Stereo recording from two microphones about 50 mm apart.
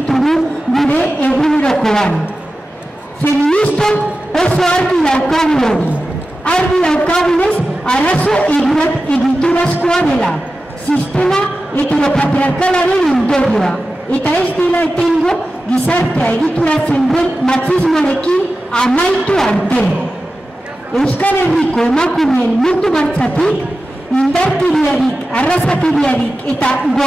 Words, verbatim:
gure egunerokoan. Feministok oso argi daukagu hori. Argi daukagunez arazo egiturazkoa dela, sistema heteropatriarkalaren ondorioa, eta ez dela etengo gizartea egituratzen duen matxismoarekin amaitu arte. Euskal Herriko emakumeen mundu martxatik, indarkeriarik, arrazakeriarik eta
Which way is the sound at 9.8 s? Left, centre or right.
Centre.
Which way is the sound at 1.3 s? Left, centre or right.
Centre.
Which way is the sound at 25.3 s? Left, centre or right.
Left.